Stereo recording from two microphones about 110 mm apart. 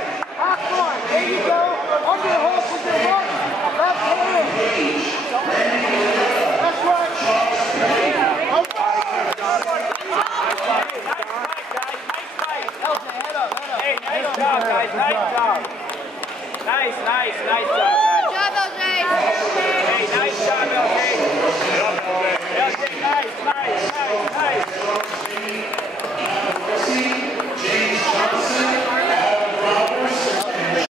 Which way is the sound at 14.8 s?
20° left (ahead or behind).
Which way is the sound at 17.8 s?
10° left (ahead or behind).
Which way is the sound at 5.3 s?
5° left (ahead or behind).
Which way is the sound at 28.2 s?
Centre (ahead or behind).